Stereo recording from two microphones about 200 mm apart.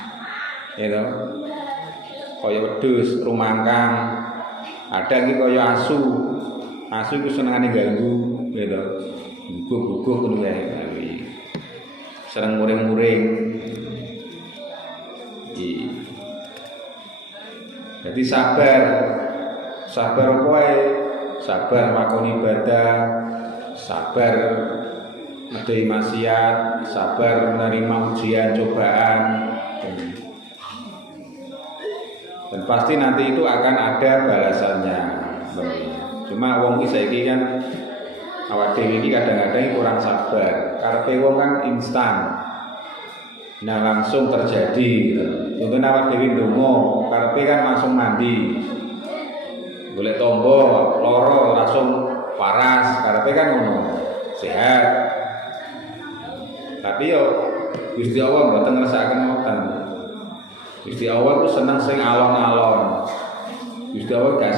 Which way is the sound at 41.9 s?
30° right (ahead or behind).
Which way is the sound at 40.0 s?
30° right (ahead or behind).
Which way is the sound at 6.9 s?
30° right (ahead or behind).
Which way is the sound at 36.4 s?
30° right (ahead or behind).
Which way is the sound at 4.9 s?
30° right (ahead or behind).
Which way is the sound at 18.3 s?
30° right (ahead or behind).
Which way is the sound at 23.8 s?
30° right (ahead or behind).